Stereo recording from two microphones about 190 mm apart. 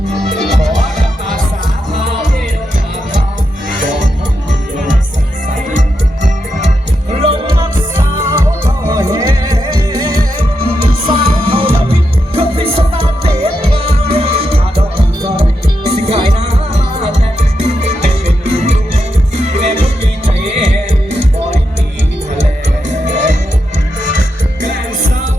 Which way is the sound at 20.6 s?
35° right (ahead or behind).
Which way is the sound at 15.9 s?
35° right (ahead or behind).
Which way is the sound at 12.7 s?
30° right (ahead or behind).